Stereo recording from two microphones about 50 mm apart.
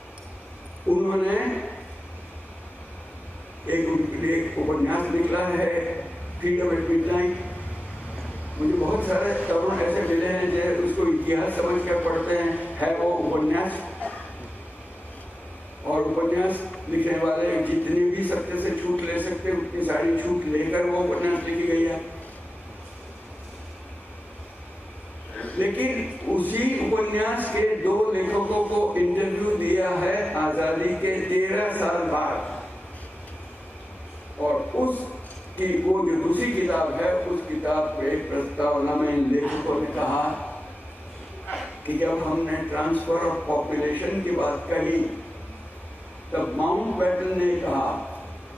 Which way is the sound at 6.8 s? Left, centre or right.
Left.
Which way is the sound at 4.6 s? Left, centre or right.
Left.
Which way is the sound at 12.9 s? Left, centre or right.
Left.